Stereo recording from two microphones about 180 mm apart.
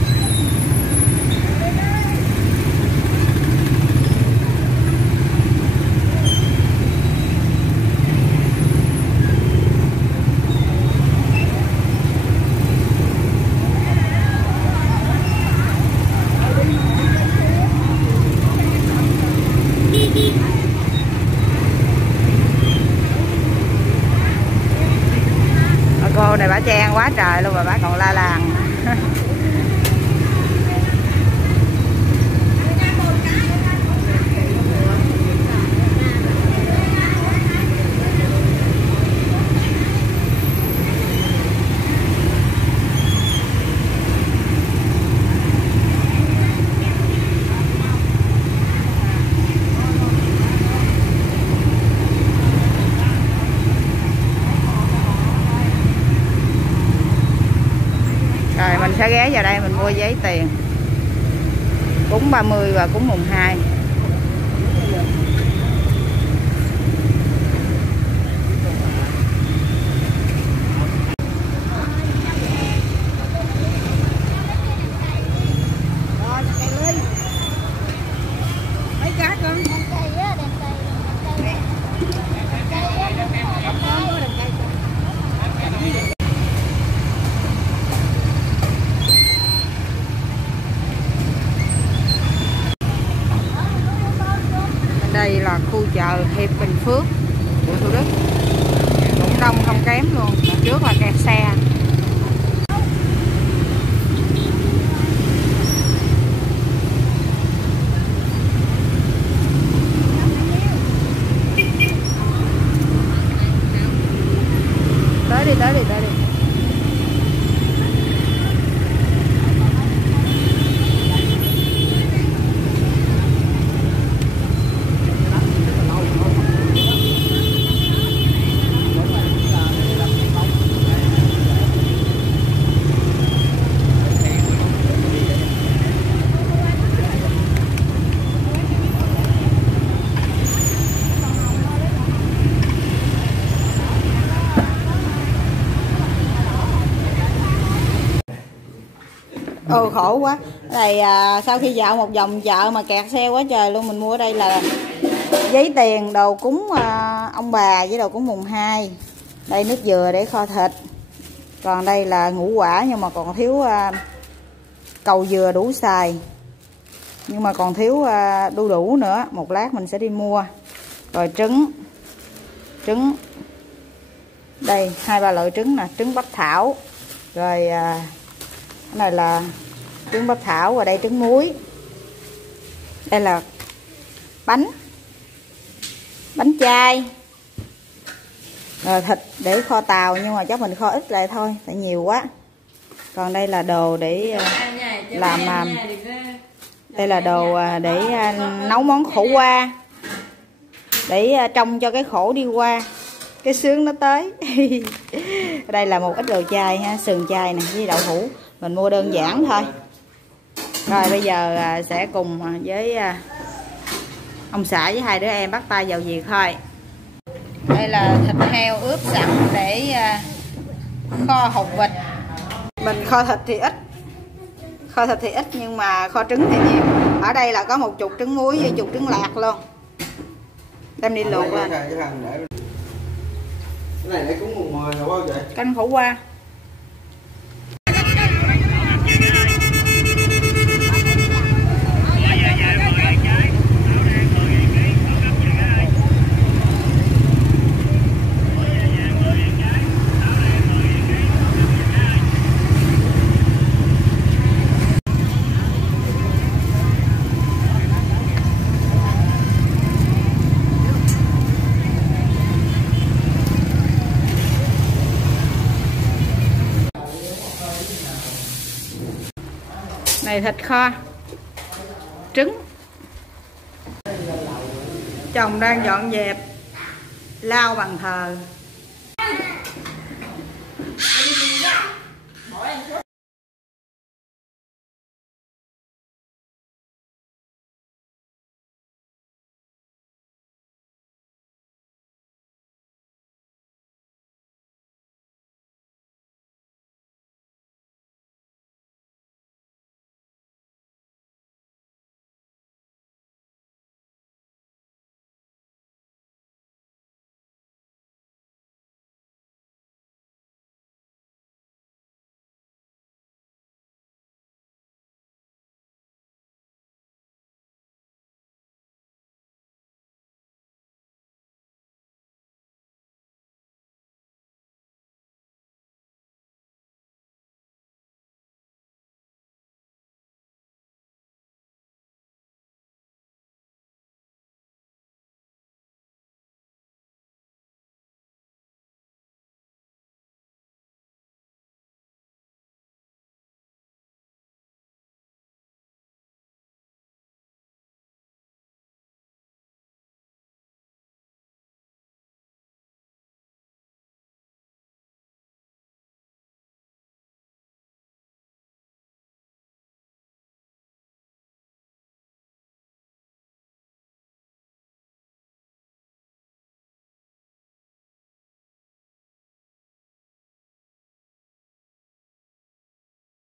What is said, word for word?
Cô này bả chen quá trời luôn mà bả còn la làng. Mình sẽ ghé vào đây mình mua giấy tiền cúng ba mươi và cúng mùng hai. Đây là khu chợ Hiệp Bình Phước, quận Thủ Đức, cũng đông không kém luôn. Đằng trước là kẹt xe. Tới đi, tới đi, tới đi. Ừ, khổ quá. Đây à, sau khi dạo một vòng chợ mà kẹt xe quá trời luôn. Mình mua ở đây là giấy tiền, đồ cúng à, ông bà với đồ cúng mùng hai. Đây nước dừa để kho thịt. Còn đây là ngũ quả nhưng mà còn thiếu à, cầu dừa đủ xài. Nhưng mà còn thiếu à, đu đủ nữa. Một lát mình sẽ đi mua. Rồi trứng. Trứng. Đây hai ba loại trứng nè, trứng bách thảo. Rồi à, cái này là trứng bách thảo và đây trứng muối. Đây là bánh bánh chay. Rồi thịt để kho tàu nhưng mà chắc mình kho ít lại thôi tại nhiều quá. Còn đây là đồ để làm, đây là đồ để nấu món khổ qua. để trông cho cái khổ đi qua, cái sướng nó tới. Đây là một ít đồ chay ha, sườn chay nè với đậu hũ, mình mua đơn giản thôi. Rồi bây giờ sẽ cùng với ông xã với hai đứa em bắt tay vào việc thôi. Đây là thịt heo ướp sẵn để kho hột vịt. Mình kho thịt thì ít, kho thịt thì ít nhưng mà kho trứng thì nhiều. Ở đây là có một chục trứng muối với chục trứng lạc luôn. Đem đi luộc lên. Cái này để cúng mùng mười là bao vậy? Canh khổ qua. Này thịt kho, trứng. Chồng đang dọn dẹp lau bàn thờ.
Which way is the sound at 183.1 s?
10° left (ahead or behind).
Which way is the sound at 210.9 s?
5° left (ahead or behind).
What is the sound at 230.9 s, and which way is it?
A woman's voice, 5° left (ahead or behind).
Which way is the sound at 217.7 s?
5° left (ahead or behind).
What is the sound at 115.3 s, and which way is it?
Vehicle, 20° right (ahead or behind).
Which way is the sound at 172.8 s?
5° left (ahead or behind).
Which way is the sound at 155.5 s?
10° left (ahead or behind).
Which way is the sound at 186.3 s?
5° left (ahead or behind).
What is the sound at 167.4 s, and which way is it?
Speech, 15° left (ahead or behind).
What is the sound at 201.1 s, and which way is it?
Speech, 10° left (ahead or behind).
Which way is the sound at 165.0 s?
15° left (ahead or behind).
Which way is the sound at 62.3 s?
Centre (ahead or behind).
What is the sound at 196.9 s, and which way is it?
Speech, 10° left (ahead or behind).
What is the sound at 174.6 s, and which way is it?
Speech, 10° left (ahead or behind).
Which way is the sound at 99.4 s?
Centre (ahead or behind).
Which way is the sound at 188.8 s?
15° left (ahead or behind).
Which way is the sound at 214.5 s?
10° left (ahead or behind).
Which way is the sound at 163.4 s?
15° left (ahead or behind).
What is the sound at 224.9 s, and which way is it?
A woman's voice, centre (ahead or behind).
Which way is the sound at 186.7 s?
10° left (ahead or behind).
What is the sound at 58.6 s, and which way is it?
Vehicle, 5° right (ahead or behind).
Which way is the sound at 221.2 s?
5° left (ahead or behind).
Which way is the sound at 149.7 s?
15° left (ahead or behind).